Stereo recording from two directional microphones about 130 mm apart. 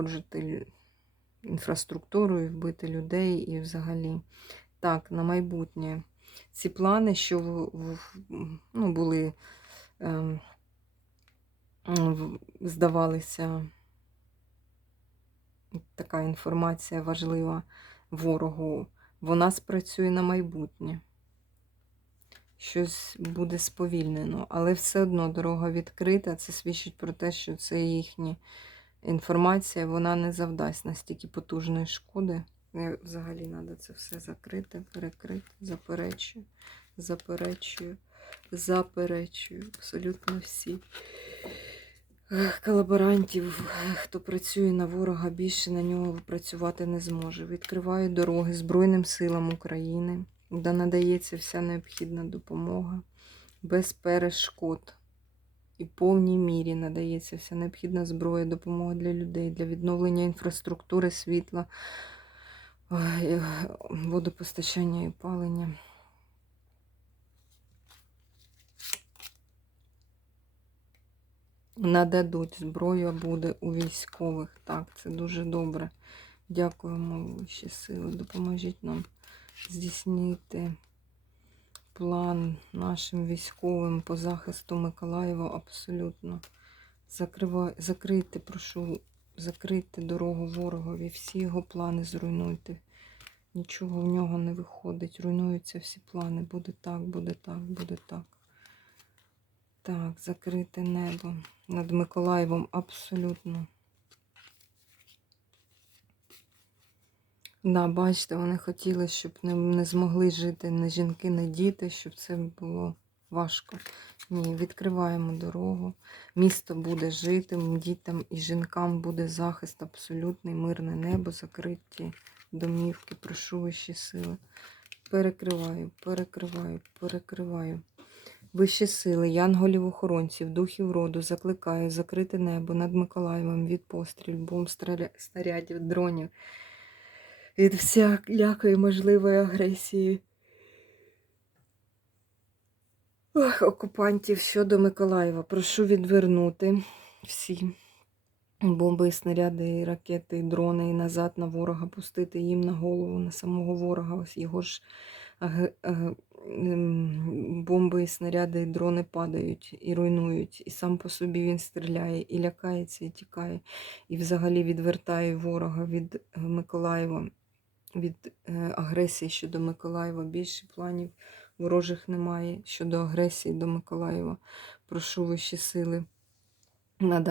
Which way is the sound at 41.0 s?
40° right (ahead or behind).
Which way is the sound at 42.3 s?
35° right (ahead or behind).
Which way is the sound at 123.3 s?
35° right (ahead or behind).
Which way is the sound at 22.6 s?
45° right (ahead or behind).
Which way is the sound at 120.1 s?
20° right (ahead or behind).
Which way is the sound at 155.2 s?
50° right (ahead or behind).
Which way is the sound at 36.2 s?
45° right (ahead or behind).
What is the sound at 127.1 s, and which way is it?
Speech, 35° right (ahead or behind).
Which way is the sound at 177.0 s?
55° right (ahead or behind).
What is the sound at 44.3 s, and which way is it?
Speech, 40° right (ahead or behind).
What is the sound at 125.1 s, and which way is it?
Speech, 40° right (ahead or behind).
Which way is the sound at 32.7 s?
15° right (ahead or behind).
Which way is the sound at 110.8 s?
35° right (ahead or behind).